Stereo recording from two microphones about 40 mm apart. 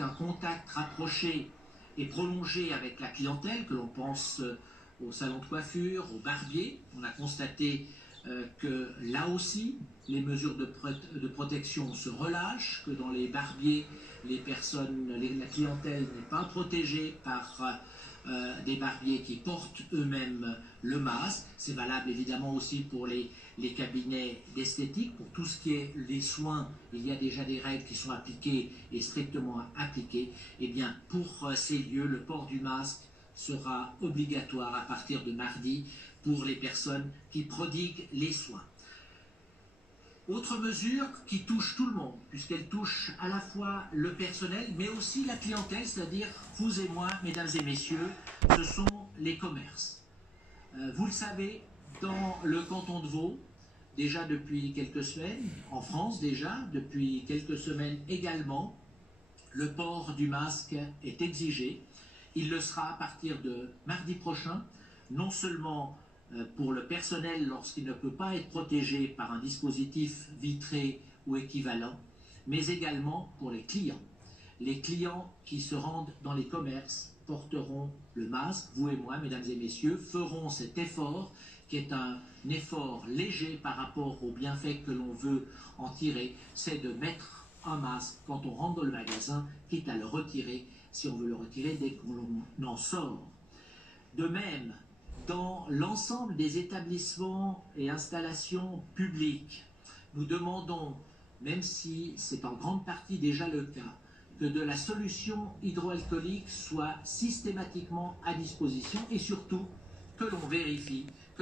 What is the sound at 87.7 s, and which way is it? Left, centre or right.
Speech, left.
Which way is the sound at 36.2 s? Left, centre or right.
Left.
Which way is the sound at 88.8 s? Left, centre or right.
Centre.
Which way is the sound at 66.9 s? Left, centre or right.
Left.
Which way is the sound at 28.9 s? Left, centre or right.
Left.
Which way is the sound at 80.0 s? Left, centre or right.
Left.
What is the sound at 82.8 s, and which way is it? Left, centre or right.
Speech, left.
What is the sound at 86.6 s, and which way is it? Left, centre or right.
Speech, centre.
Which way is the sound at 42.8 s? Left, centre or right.
Left.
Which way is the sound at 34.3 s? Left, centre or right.
Left.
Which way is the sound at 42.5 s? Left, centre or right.
Left.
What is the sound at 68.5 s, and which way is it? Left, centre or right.
Speech, left.